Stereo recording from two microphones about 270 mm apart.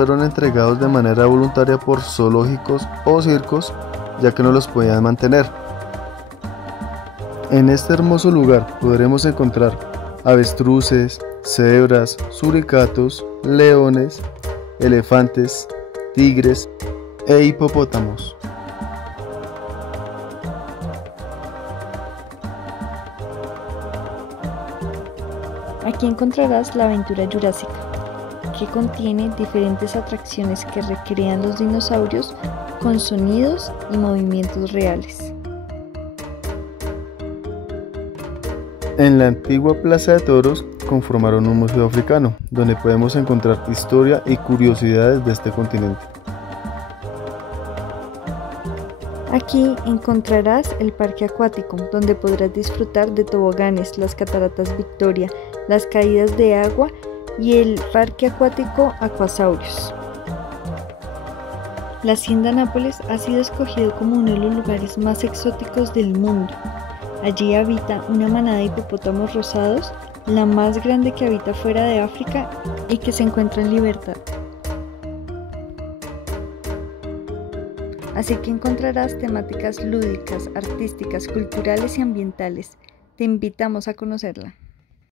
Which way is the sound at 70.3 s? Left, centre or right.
Left.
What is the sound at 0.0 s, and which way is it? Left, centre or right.
Speech, centre.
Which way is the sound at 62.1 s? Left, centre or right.
Left.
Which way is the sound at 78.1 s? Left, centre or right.
Left.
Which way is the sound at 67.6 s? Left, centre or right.
Left.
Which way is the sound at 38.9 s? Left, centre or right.
Centre.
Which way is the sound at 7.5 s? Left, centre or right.
Centre.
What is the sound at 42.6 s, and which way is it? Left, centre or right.
Speech, centre.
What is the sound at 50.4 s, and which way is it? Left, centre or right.
Speech, left.